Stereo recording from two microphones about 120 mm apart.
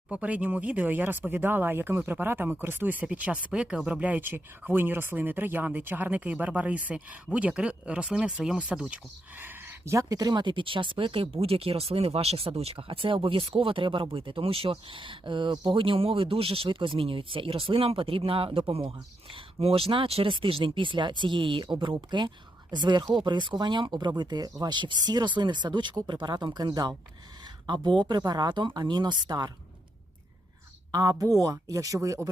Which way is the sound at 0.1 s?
10° right (ahead or behind).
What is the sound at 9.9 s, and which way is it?
Speech, 30° right (ahead or behind).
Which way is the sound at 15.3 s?
40° right (ahead or behind).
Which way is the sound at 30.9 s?
35° right (ahead or behind).